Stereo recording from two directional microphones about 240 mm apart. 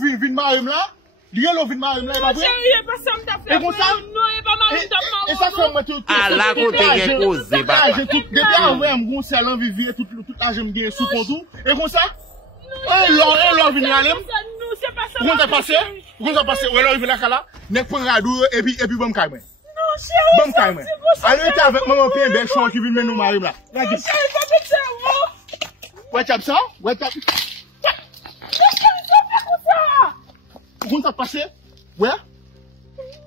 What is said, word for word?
vin marem là, lié lo vin marem là, pas vrai? Chérie, pas ça m'ta fait. Non, et pas marem ta. Et ça fait moi tout. Ah là côté gen cause papa. J'ai tout déjà envoyé me gon sel en vivier tout tout l'argent me gagne sous compte et comme ça. Et là et là vinn aller. Non, c'est pas ça. Comment ça passé? Comment ça passé? Ouais là il vient là là, nek prend radou et puis et puis bon caille. Non, chérie. Bon caille. Allez était avec maman puis un bel chon qui vient nous marem là. Chérie, pas mettre ça. Ouais, tu as ça? Ouais, tu as. Comment ça passe? Ouais?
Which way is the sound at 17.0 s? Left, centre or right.
Centre.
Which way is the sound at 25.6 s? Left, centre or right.
Centre.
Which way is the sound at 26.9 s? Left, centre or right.
Centre.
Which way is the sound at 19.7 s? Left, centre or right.
Centre.